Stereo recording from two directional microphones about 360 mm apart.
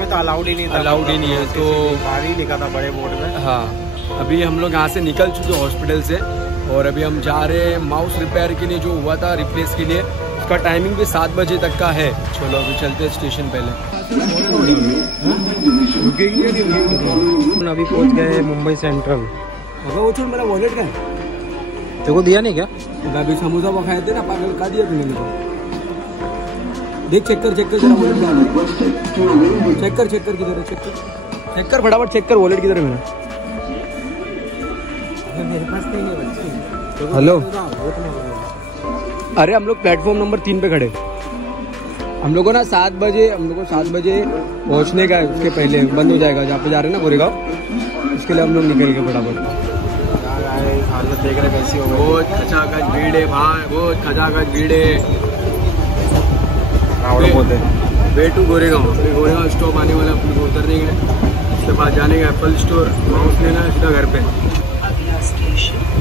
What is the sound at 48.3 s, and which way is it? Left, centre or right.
A man's voice, centre.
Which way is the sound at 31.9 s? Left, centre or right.
Centre.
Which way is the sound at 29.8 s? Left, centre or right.
Centre.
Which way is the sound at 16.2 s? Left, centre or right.
Right.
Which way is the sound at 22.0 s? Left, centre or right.
Centre.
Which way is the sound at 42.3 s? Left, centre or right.
Centre.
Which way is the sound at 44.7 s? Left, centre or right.
Centre.